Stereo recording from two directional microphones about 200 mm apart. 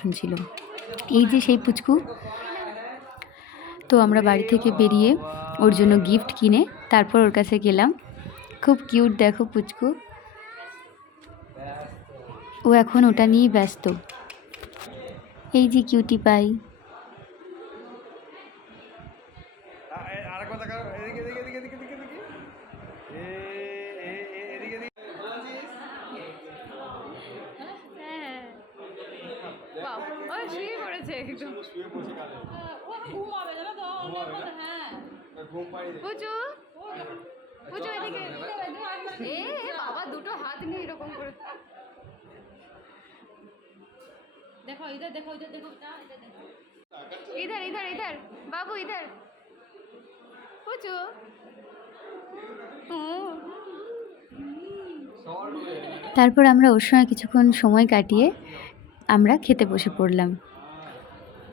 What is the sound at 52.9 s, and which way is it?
A woman's voice, 15° left (ahead or behind).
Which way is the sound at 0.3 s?
15° right (ahead or behind).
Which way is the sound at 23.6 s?
5° right (ahead or behind).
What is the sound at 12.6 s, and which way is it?
Speech, 45° left (ahead or behind).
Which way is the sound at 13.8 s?
5° right (ahead or behind).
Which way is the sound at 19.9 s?
5° right (ahead or behind).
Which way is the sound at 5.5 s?
50° left (ahead or behind).